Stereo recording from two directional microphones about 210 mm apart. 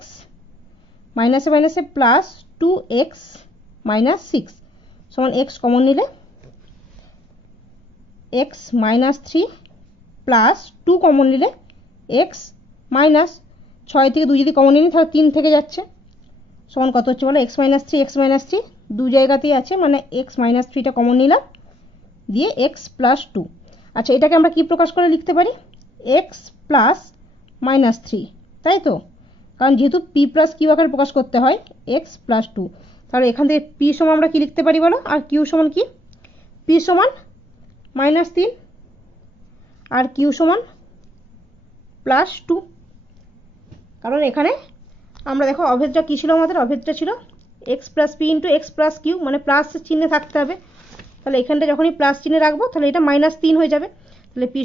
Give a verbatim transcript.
মাইনাসে মাইনাসে plus two x minus six সমান এক্স কমন নিলে x minus three plus two common নিলে এক্স মাইনাস ছয় থেকে দুই যদি কমন নিই তাহলে তিন থেকে যাচ্ছে সমান কত হচ্ছে বলো x minus three x minus three দু জায়গাতেই আছে মানে এক্স মাইনাস থ্রিটা কমন নিলাম দিয়ে এক্স প্লাস টু। আচ্ছা এটাকে আমরা কি প্রকাশ করে লিখতে পারি এক্স প্লাস মাইনাস থ্রি তাই তো কারণ যেহেতু পি প্লাস কিউ আকারে প্রকাশ করতে হয় এক্স প্লাস টু তাহলে এখান থেকে পি সমান আমরা কি লিখতে পারি বলো আর কিউ সমান কি পি সমান মাইনাস তিন আর কিউ সমান প্লাস টু কারণ এখানে আমরা দেখো অভেদটা কী ছিল আমাদের অভেদটা ছিল x plus P into x plus Q মানে প্লাস চিহ্নে থাকতে হবে তাহলে এখানটা যখনই প্লাস চিহ্নে রাখবো তাহলে এটা মাইনাস তিন হয়ে যাবে তাহলে পি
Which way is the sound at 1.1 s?
25° left (ahead or behind).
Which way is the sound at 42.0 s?
5° left (ahead or behind).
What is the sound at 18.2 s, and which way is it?
A woman's voice, 20° left (ahead or behind).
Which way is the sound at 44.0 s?
10° right (ahead or behind).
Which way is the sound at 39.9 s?
15° left (ahead or behind).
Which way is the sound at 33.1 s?
10° left (ahead or behind).